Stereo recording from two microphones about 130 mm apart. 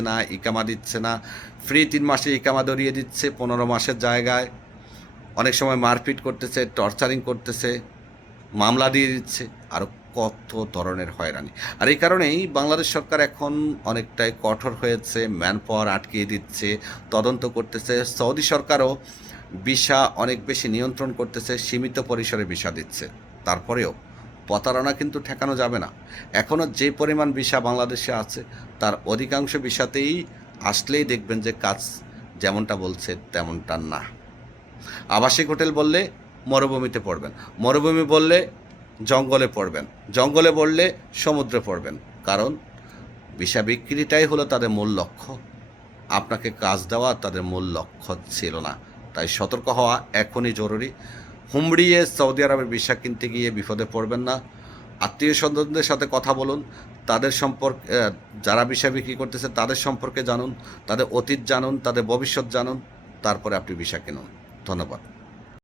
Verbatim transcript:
না, ইকামা দিচ্ছে না, ফ্রি তিন মাসে ইকামা ধরিয়ে দিচ্ছে পনেরো মাসের জায়গায়, অনেক সময় মারপিট করতেছে, টর্চারিং করতেছে, মামলা দিয়ে দিচ্ছে, আরও কত ধরনের হয়রানি। আর এই কারণেই বাংলাদেশ সরকার এখন অনেকটাই কঠোর হয়েছে, ম্যান পাওয়ার আটকিয়ে দিচ্ছে, তদন্ত করতেছে। সৌদি সরকারও ভিসা অনেক বেশি নিয়ন্ত্রণ করতেছে, সীমিত পরিসরে ভিসা দিচ্ছে। তারপরেও প্রতারণা কিন্তু ঠেকানো যাবে না। এখনও যে পরিমাণ ভিসা বাংলাদেশে আছে তার অধিকাংশ ভিসাতেই আসলেই দেখবেন যে কাজ যেমনটা বলছে তেমনটা না। আবাসিক হোটেল বললে মরুভূমিতে পড়বেন, মরুভূমি বললে জঙ্গলে পড়বেন, জঙ্গলে বললে সমুদ্রে পড়বেন। কারণ ভিসা বিক্রিটাই হলো তাদের মূল লক্ষ্য, আপনাকে কাজ দেওয়া তাদের মূল লক্ষ্য ছিল না। তাই সতর্ক হওয়া এখনই জরুরি। হুমড়িয়ে সৌদি আরবের ভিসা কিনতে গিয়ে বিপদে পড়বেন না। আত্মীয় স্বজনদের সাথে কথা বলুন, তাদের সম্পর্কে, যারা ভিসা বিক্রি করতেছে তাদের সম্পর্কে জানুন, তাদের অতীত জানুন, তাদের ভবিষ্যৎ জানুন, তারপরে আপনি ভিসা কিনুন। ধন্যবাদ।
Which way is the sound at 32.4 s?
30° left (ahead or behind).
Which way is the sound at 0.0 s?
30° left (ahead or behind).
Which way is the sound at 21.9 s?
30° left (ahead or behind).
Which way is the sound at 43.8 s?
30° left (ahead or behind).